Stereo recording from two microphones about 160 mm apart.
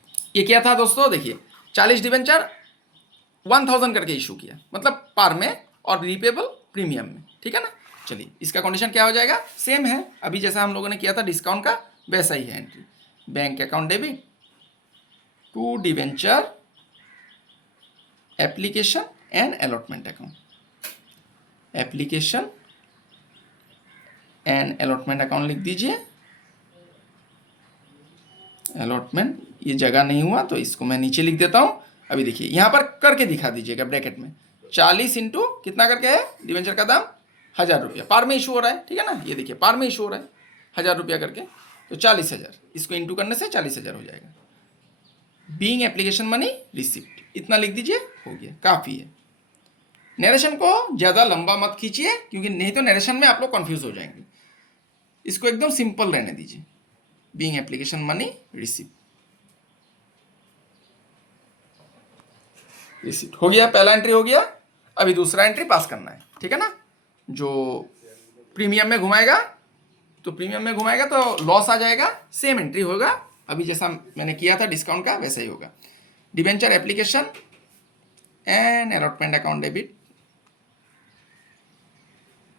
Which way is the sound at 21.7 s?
50° left (ahead or behind).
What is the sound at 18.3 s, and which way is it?
Speech, 45° left (ahead or behind).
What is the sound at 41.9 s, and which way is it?
Speech, 50° left (ahead or behind).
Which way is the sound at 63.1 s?
45° left (ahead or behind).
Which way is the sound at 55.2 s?
65° left (ahead or behind).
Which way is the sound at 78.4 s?
65° left (ahead or behind).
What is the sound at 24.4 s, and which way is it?
Speech, 45° left (ahead or behind).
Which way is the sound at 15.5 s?
45° left (ahead or behind).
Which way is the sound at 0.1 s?
40° left (ahead or behind).